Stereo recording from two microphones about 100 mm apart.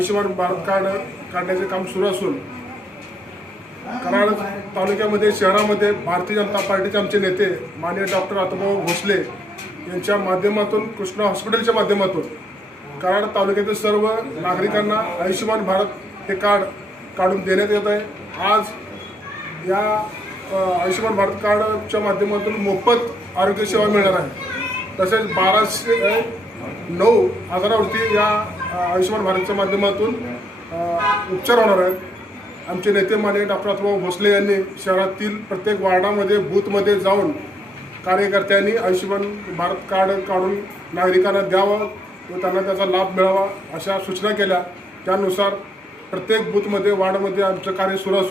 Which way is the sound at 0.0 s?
20° right (ahead or behind).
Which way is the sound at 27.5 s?
25° right (ahead or behind).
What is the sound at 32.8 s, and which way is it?
A man's voice, 30° right (ahead or behind).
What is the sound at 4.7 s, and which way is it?
A man's voice, 25° right (ahead or behind).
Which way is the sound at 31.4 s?
25° right (ahead or behind).